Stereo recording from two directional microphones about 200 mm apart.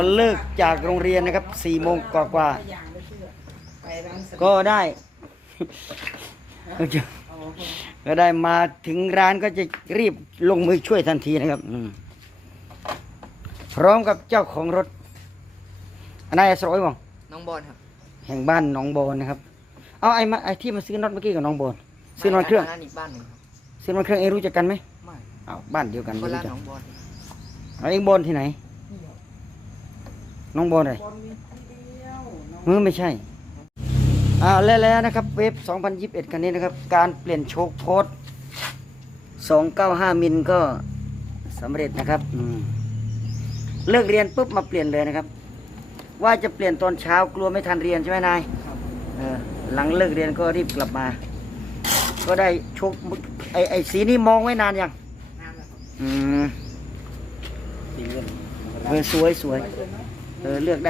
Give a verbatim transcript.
เลิกจากโรงเรียนนะครับสี่โมงกว่าๆก็ได้ก็ได้มาถึงร้านก็จะรีบลงมือช่วยทันทีนะครับพร้อมกับเจ้าของรถอันไหนสวยบ้างน้องบอลครับแห่งบ้านน้องบอลนะครับเอาไอ้มาไอ้ที่มาซื้อน็อตเมื่อกี้กับน้องบอลซื้อน็อตเครื่องอีกบ้านหนึ่งซื้อน็อตเครื่องเอรู้จักกันไหมไม่เอาบ้านเดียวกันไม่รู้จักน้องบอลเอาเองบอลที่ไหนน้องบอลอะไรเมื่อไม่ใช่อ่าแล้วแล้วนะครับเวฟสองพันยี่สิบเอ็ดคันนี้นะครับการเปลี่ยนโชคโพสสองเก้าห้ามิลก็สำเร็จนะครับเลิกเรียนปุ๊บมาเปลี่ยนเลยนะครับว่าจะเปลี่ยนตอนเช้ากลัวไม่ทันเรียนใช่ไหมนายเออหลังเลิกเรียนก็รีบกลับมาก็ได้โชคไอไอสีนี้มองไว้นานยังนานแล้วอืมเออสวยสวยเออเลือกได้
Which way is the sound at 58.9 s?
Centre (ahead or behind).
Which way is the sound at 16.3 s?
5° right (ahead or behind).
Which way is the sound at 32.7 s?
5° right (ahead or behind).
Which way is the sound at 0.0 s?
Centre (ahead or behind).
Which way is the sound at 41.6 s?
Centre (ahead or behind).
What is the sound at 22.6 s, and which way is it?
Speech, 10° left (ahead or behind).